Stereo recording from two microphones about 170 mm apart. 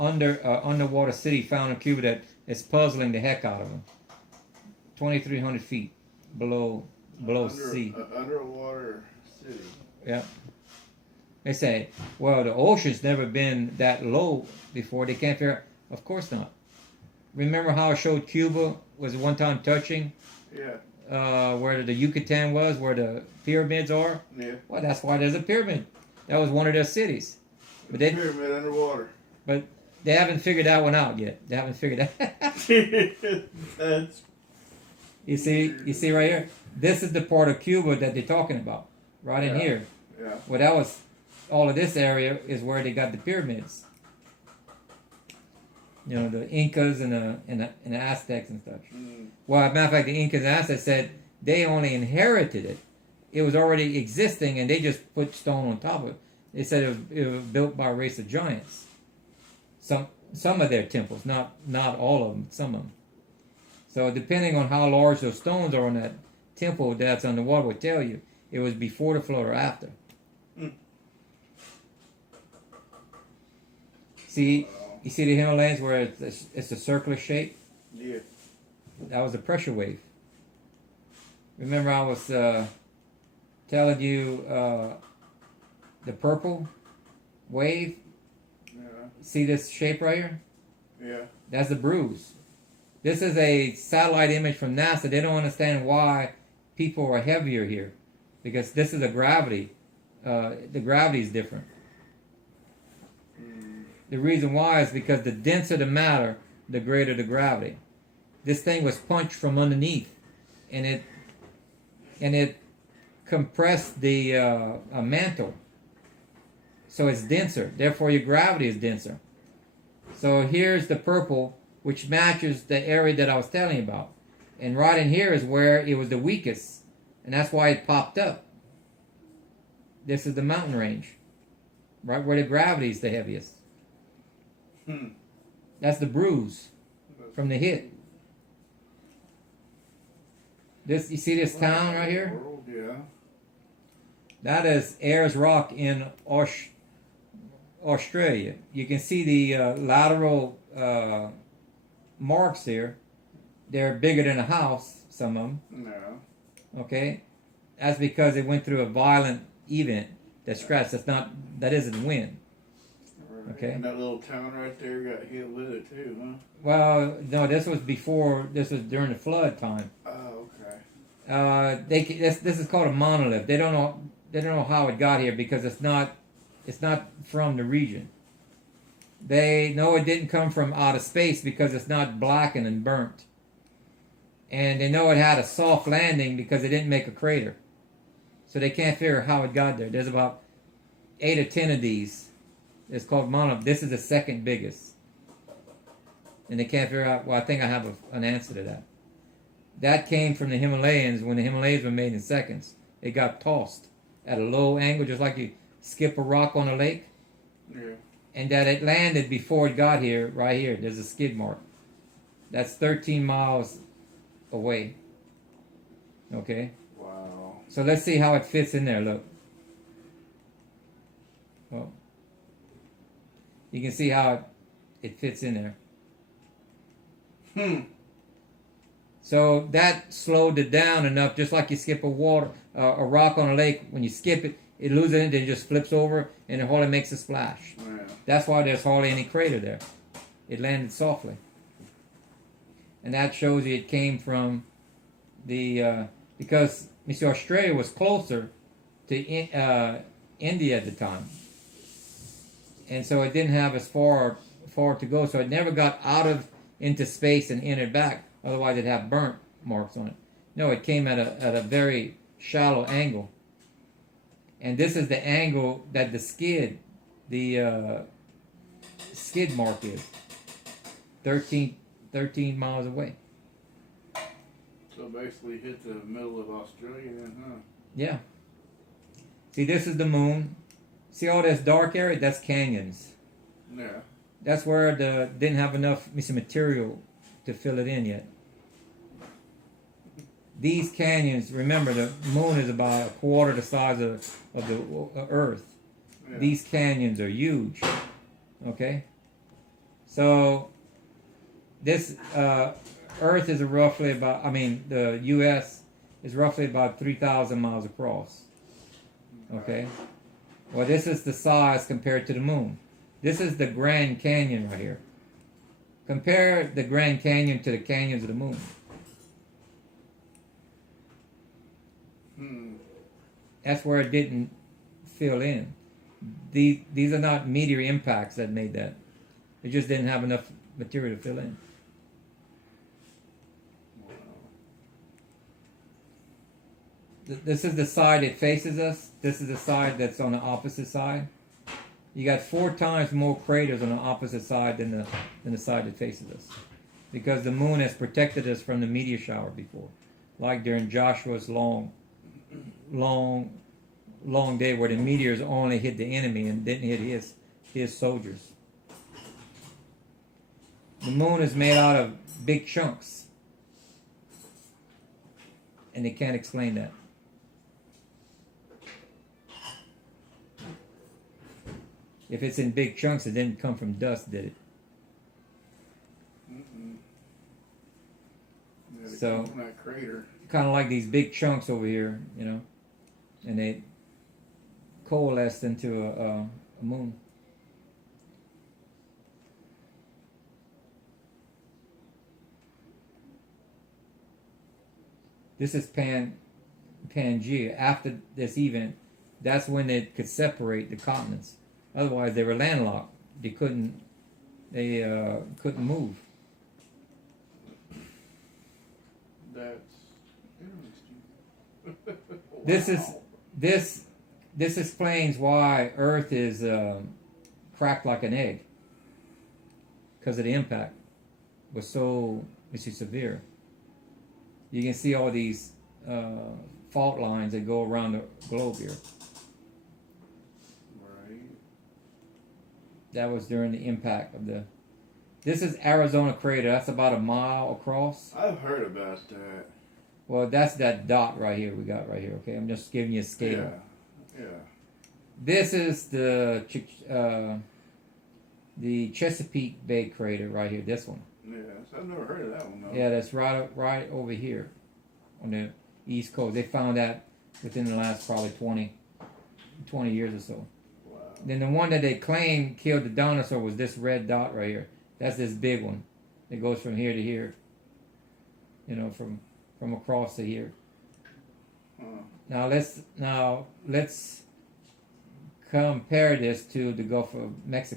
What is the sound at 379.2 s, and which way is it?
Speech, 60° right (ahead or behind).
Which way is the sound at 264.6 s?
65° right (ahead or behind).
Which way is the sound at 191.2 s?
65° right (ahead or behind).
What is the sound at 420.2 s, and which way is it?
Speech, 65° right (ahead or behind).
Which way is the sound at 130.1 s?
65° right (ahead or behind).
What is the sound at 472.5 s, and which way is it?
Speech, 65° right (ahead or behind).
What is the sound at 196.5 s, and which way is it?
Speech, 65° right (ahead or behind).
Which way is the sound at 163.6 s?
65° right (ahead or behind).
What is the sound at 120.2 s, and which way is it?
Speech, 65° right (ahead or behind).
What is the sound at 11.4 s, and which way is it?
Speech, 70° right (ahead or behind).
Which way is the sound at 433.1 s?
65° right (ahead or behind).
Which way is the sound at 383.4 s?
65° right (ahead or behind).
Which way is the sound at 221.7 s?
65° right (ahead or behind).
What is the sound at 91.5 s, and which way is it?
Speech, 65° right (ahead or behind).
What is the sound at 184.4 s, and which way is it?
Speech, 65° right (ahead or behind).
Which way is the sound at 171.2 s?
65° right (ahead or behind).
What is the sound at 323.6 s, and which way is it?
Speech, 65° right (ahead or behind).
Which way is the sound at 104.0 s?
65° right (ahead or behind).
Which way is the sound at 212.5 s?
65° right (ahead or behind).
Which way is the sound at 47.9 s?
65° right (ahead or behind).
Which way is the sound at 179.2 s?
65° right (ahead or behind).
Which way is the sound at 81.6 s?
60° right (ahead or behind).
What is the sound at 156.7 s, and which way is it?
Speech, 65° right (ahead or behind).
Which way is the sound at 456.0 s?
60° right (ahead or behind).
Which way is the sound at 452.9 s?
60° right (ahead or behind).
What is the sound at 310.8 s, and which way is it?
Speech, 65° right (ahead or behind).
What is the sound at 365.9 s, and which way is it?
Speech, 65° right (ahead or behind).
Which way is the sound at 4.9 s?
65° right (ahead or behind).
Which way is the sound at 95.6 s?
65° right (ahead or behind).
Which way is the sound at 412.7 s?
65° right (ahead or behind).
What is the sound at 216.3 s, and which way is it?
Speech, 65° right (ahead or behind).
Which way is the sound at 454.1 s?
60° right (ahead or behind).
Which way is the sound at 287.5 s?
65° right (ahead or behind).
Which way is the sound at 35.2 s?
65° right (ahead or behind).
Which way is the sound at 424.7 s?
65° right (ahead or behind).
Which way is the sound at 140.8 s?
65° right (ahead or behind).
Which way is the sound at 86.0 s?
65° right (ahead or behind).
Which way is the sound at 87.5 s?
65° right (ahead or behind).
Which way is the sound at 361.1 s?
60° right (ahead or behind).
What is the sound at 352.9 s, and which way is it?
Speech, 65° right (ahead or behind).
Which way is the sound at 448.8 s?
60° right (ahead or behind).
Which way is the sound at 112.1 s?
65° right (ahead or behind).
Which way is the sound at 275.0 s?
75° left (ahead or behind).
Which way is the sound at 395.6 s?
65° right (ahead or behind).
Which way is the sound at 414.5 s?
65° right (ahead or behind).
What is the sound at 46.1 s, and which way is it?
Speech, 65° right (ahead or behind).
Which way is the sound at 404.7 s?
65° right (ahead or behind).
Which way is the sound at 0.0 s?
65° right (ahead or behind).